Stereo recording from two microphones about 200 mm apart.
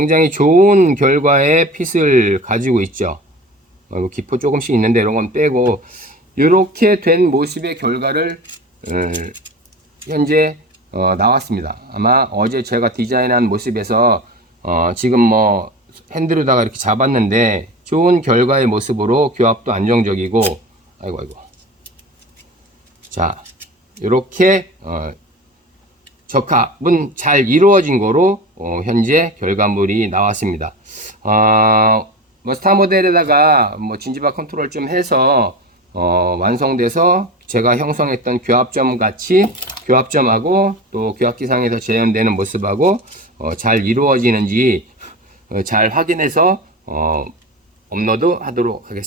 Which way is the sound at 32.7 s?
50° right (ahead or behind).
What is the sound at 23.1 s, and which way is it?
Speech, 40° right (ahead or behind).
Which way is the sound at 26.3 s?
45° right (ahead or behind).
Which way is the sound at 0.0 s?
40° right (ahead or behind).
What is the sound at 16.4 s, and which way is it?
Speech, 40° right (ahead or behind).